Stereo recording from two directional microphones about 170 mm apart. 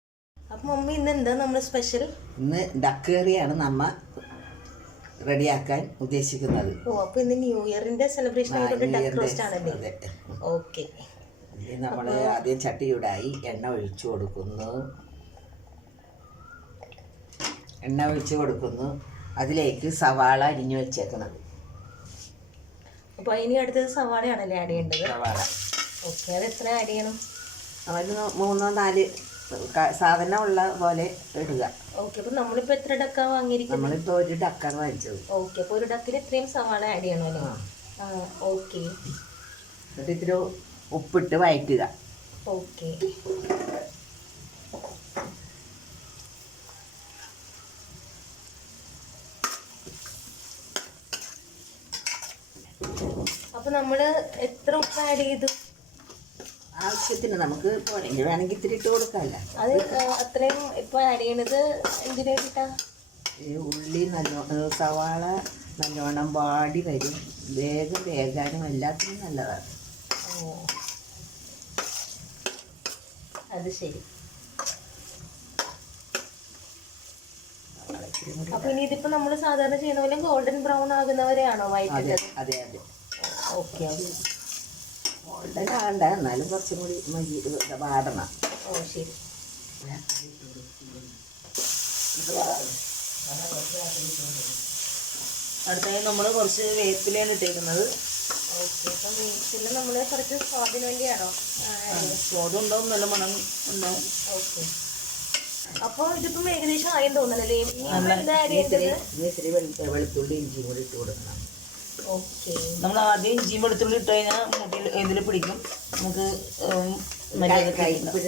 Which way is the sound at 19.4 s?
25° right (ahead or behind).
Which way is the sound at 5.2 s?
30° right (ahead or behind).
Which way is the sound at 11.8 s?
35° right (ahead or behind).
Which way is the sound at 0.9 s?
50° left (ahead or behind).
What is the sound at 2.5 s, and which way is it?
Speech, 35° right (ahead or behind).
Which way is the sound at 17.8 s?
40° right (ahead or behind).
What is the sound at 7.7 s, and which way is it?
Speech, 50° left (ahead or behind).